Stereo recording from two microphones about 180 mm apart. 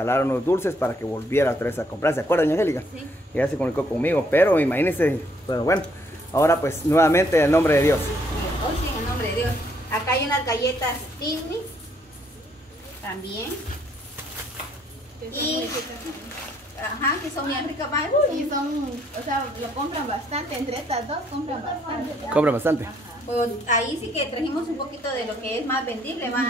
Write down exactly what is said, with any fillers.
Jalaron los dulces para que volviera otra vez a comprar. ¿Se acuerdan, Angélica? Sí. Ella se comunicó conmigo, pero imagínense, pero bueno, ahora pues nuevamente en el nombre de Dios. Sí, hoy sí, en el nombre de Dios. Acá hay unas galletas Disney también. Y, ajá, que son bien ricas. Y son, o sea, lo compran bastante. Entre estas dos compran bastante. ¿Ya? Compran bastante. Ajá. Pues ahí sí que trajimos un poquito de lo que es más vendible, más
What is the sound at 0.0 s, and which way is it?
Speech, 15° left (ahead or behind).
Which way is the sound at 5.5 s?
20° left (ahead or behind).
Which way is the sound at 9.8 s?
15° left (ahead or behind).